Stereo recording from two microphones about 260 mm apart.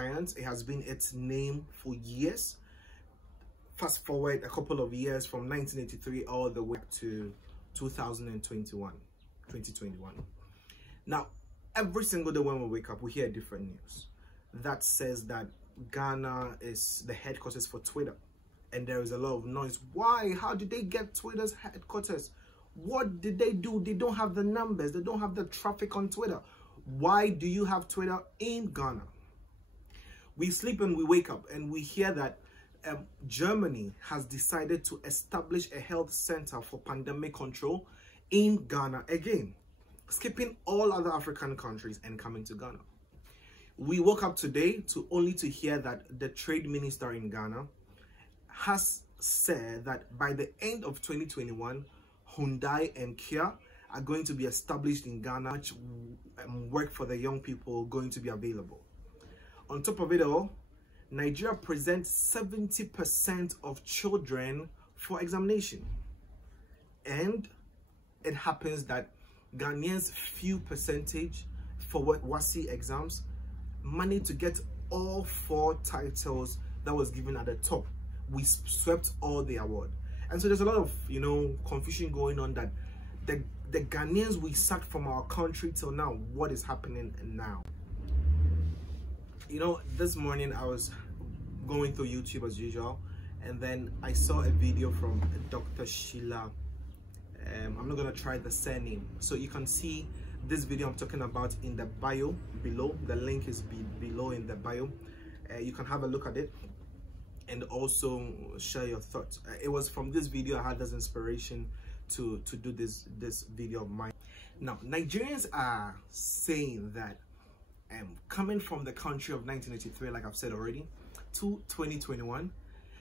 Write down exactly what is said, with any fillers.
Giants. It has been its name for years. Fast forward a couple of years from nineteen eighty-three all the way to two thousand twenty-one, twenty twenty-one. Now, every single day when we wake up, we hear different news that says that Ghana is the headquarters for Twitter. And there is a lot of noise. Why? How did they get Twitter's headquarters? What did they do? They don't have the numbers. They don't have the traffic on Twitter. Why do you have Twitter in Ghana? We sleep and we wake up and we hear that um, Germany has decided to establish a health center for pandemic control in Ghana again, skipping all other African countries and coming to Ghana. We woke up today to only to hear that the trade minister in Ghana has said that by the end of twenty twenty-one, Hyundai and Kia are going to be established in Ghana, which um, work for the young people going to be available. On top of it all, Nigeria presents seventy percent of children for examination. And it happens that Ghanaians' few percentage for WASSCE exams managed to get all four titles that was given at the top. We swept all the award. And so there's a lot of, you know, confusion going on that the, the Ghanaians we sacked from our country till now, what is happening now? You know, this morning I was going through YouTube as usual, and then I saw a video from Doctor Sheila. Um, I'm not going to try the surname. So you can see this video I'm talking about in the bio below. The link is be below in the bio. Uh, you can have a look at it and also share your thoughts. Uh, it was from this video I had this inspiration to to do this this video of mine. Now, Nigerians are saying that um coming from the country of nineteen eighty-three, like I've said already, to twenty twenty-one,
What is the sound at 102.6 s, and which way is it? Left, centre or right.
A man's voice, centre.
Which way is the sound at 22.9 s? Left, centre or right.
Centre.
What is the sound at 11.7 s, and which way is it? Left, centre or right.
Speech, centre.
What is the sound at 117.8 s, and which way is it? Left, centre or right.
Speech, centre.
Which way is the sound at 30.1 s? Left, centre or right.
Centre.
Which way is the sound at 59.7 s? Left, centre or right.
Centre.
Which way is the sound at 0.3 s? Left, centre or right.
Centre.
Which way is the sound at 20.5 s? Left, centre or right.
Centre.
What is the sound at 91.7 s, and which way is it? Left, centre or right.
Speech, centre.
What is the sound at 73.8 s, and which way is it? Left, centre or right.
Speech, centre.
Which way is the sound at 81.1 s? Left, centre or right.
Centre.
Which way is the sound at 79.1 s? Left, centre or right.
Centre.